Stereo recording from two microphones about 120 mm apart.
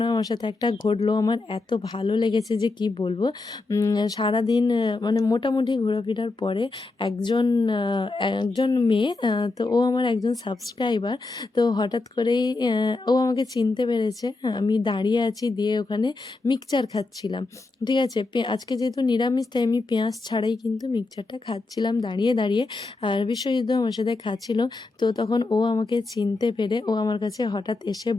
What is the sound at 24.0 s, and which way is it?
A woman's voice, 45° left (ahead or behind).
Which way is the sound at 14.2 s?
35° left (ahead or behind).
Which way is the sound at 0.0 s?
35° left (ahead or behind).